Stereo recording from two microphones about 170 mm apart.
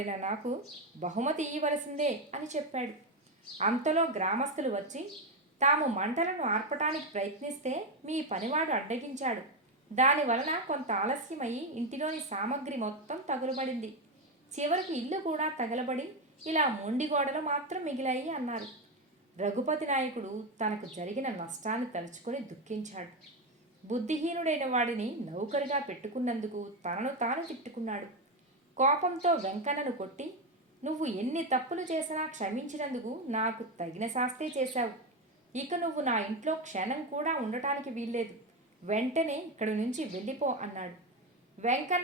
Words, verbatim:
నాకు బహుమతి ఇవ్వవలసిందే అని చెప్పాడు. అంతలో గ్రామస్తులు వచ్చి తాము మంటలను ఆర్పటానికి ప్రయత్నిస్తే మీ పనివాడు అడ్డగించాడు. దానివలన కొంత ఆలస్యమయ్యి ఇంటిలోని సామగ్రి మొత్తం తగులబడింది. చివరికి ఇల్లు కూడా తగలబడి ఇలా మొండి గోడలు మాత్రం మిగిలాయి అన్నారు. రఘుపతి నాయకుడు తనకు జరిగిన నష్టాన్ని తలుచుకొని దుఃఖించాడు. బుద్ధిహీనుడైన వాడిని నౌకరుగా పెట్టుకున్నందుకు తనను తాను తిట్టుకున్నాడు. కోపంతో వెంకన్నను కొట్టి, నువ్వు ఎన్ని తప్పులు చేసినా క్షమించినందుకు నాకు తగిన శాస్తే చేశావు. ఇక నువ్వు నా ఇంట్లో క్షణం కూడా ఉండటానికి వీల్లేదు. వెంటనే ఇక్కడి నుంచి వెళ్ళిపో అన్నాడు. వెంకన్న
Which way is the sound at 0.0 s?
45° right (ahead or behind).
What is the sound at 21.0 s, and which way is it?
A woman's voice, 45° right (ahead or behind).